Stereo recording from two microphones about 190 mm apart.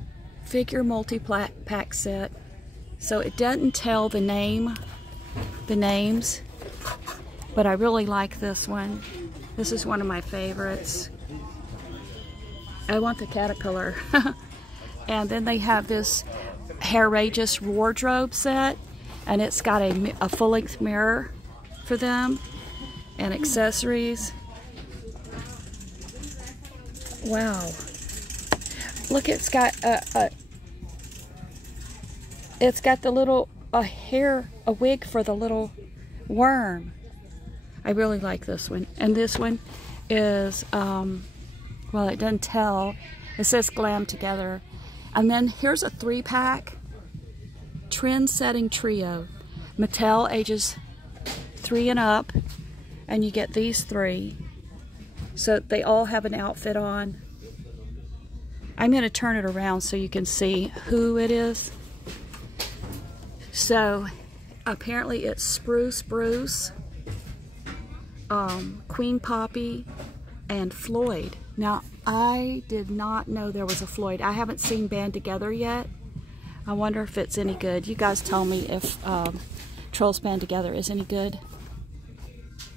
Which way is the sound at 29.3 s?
Centre (ahead or behind).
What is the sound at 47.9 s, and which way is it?
A woman's voice, 25° right (ahead or behind).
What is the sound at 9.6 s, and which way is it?
Speech, 5° left (ahead or behind).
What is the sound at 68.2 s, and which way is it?
Speech, 10° left (ahead or behind).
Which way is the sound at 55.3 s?
5° left (ahead or behind).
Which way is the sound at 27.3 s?
Centre (ahead or behind).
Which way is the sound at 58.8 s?
Centre (ahead or behind).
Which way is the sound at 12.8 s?
Centre (ahead or behind).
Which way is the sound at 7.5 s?
5° right (ahead or behind).